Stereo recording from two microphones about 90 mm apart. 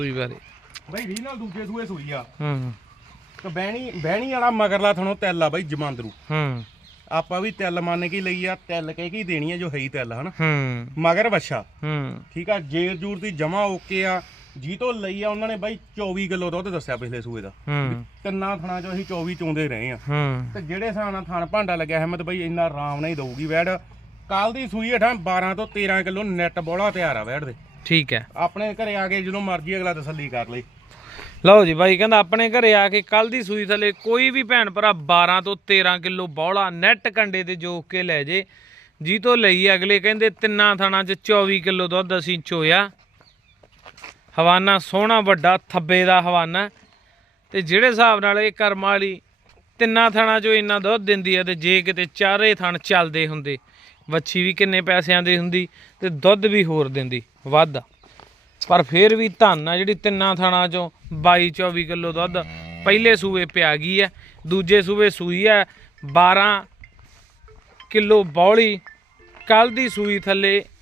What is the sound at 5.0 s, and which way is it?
Speech, 15° left (ahead or behind).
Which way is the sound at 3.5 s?
15° left (ahead or behind).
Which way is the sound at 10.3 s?
25° left (ahead or behind).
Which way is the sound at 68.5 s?
40° left (ahead or behind).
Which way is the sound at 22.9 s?
5° left (ahead or behind).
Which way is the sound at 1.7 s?
45° left (ahead or behind).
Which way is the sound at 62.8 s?
10° left (ahead or behind).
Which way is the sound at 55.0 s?
25° left (ahead or behind).